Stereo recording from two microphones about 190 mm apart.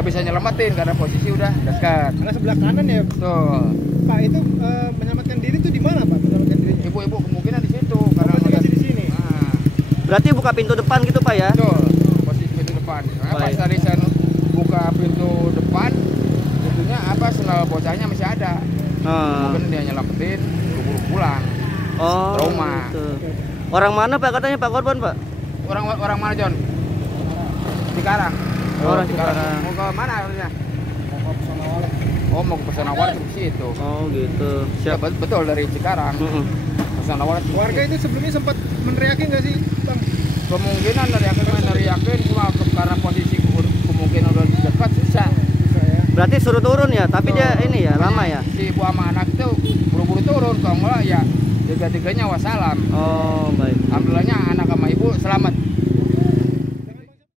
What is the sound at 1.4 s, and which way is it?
Speech, 10° left (ahead or behind).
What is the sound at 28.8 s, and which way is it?
Speech, 5° right (ahead or behind).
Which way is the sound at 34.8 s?
5° left (ahead or behind).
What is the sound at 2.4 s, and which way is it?
Speech, 45° right (ahead or behind).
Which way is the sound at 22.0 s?
5° right (ahead or behind).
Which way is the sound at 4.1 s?
45° right (ahead or behind).